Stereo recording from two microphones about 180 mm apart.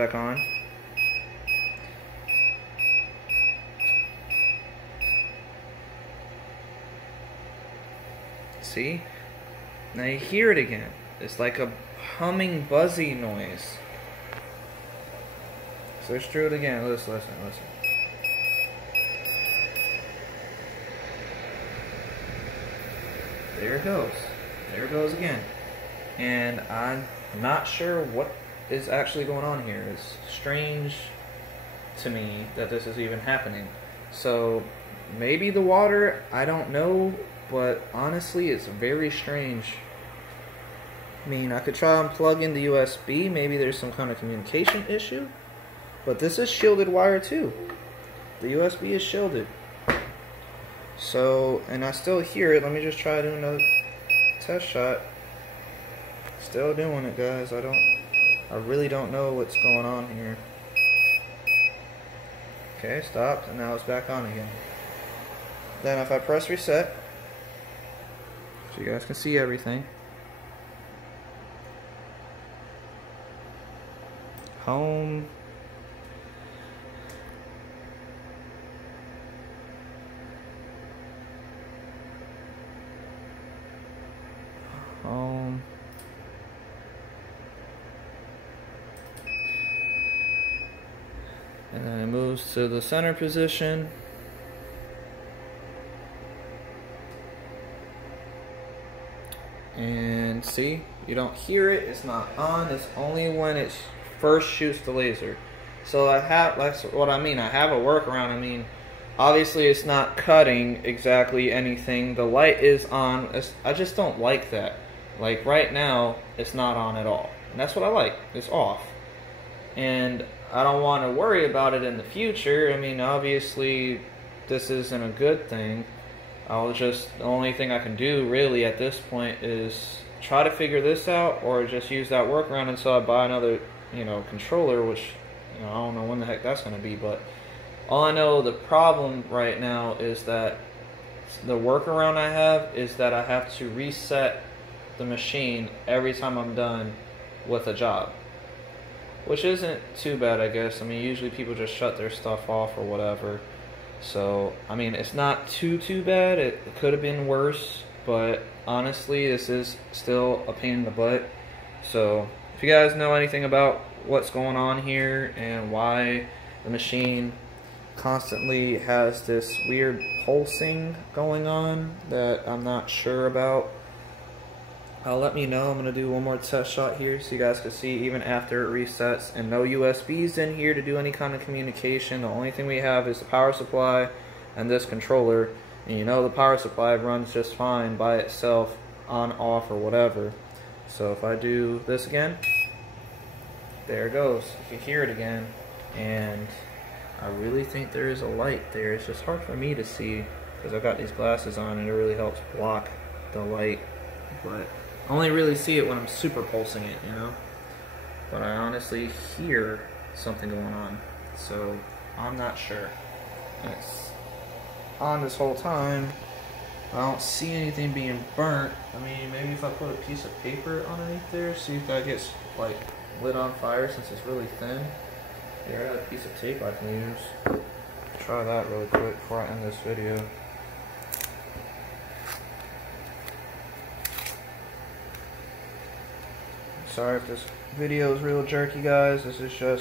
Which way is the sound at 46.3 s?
25° left (ahead or behind).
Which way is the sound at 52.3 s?
10° left (ahead or behind).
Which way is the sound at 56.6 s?
5° left (ahead or behind).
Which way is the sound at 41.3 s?
20° left (ahead or behind).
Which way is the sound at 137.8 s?
10° left (ahead or behind).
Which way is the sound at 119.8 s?
10° left (ahead or behind).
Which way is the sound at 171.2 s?
25° right (ahead or behind).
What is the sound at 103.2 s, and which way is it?
Speech, 15° right (ahead or behind).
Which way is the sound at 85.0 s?
35° right (ahead or behind).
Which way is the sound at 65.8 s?
Centre (ahead or behind).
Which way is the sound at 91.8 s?
40° right (ahead or behind).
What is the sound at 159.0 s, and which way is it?
Speech, 15° left (ahead or behind).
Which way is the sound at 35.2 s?
15° left (ahead or behind).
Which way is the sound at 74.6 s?
40° right (ahead or behind).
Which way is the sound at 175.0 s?
35° right (ahead or behind).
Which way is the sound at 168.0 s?
20° right (ahead or behind).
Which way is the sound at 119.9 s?
10° left (ahead or behind).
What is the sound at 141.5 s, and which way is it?
Speech, 10° left (ahead or behind).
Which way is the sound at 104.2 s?
15° left (ahead or behind).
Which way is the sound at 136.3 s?
10° left (ahead or behind).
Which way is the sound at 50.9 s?
20° left (ahead or behind).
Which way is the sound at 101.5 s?
15° right (ahead or behind).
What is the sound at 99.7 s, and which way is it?
Mantra, 30° right (ahead or behind).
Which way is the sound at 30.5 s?
30° left (ahead or behind).